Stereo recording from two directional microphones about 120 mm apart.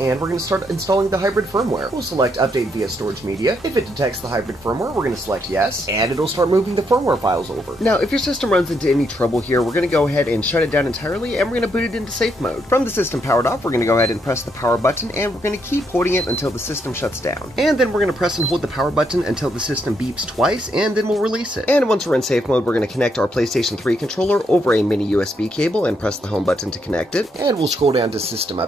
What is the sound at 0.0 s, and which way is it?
Speech, 20° right (ahead or behind).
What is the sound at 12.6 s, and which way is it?
Speech, 20° left (ahead or behind).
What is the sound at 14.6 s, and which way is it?
Speech, 20° left (ahead or behind).